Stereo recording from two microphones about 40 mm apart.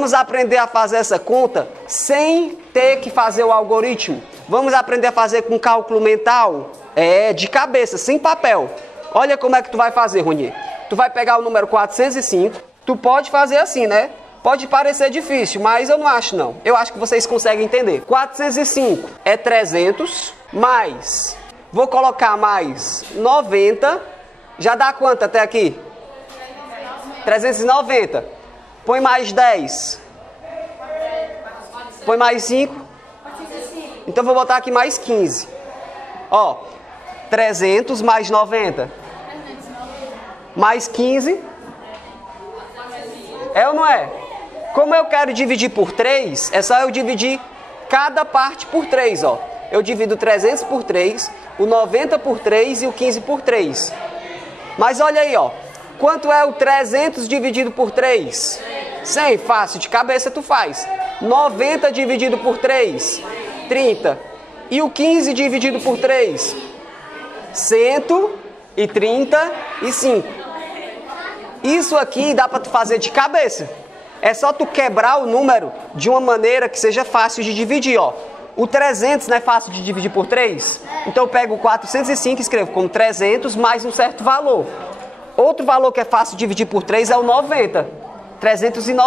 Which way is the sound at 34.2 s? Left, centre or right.
Right.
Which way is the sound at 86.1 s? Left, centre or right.
Centre.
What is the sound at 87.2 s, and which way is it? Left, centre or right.
Speech, left.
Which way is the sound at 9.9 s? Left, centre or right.
Right.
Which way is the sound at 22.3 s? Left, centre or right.
Right.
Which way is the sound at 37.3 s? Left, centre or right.
Centre.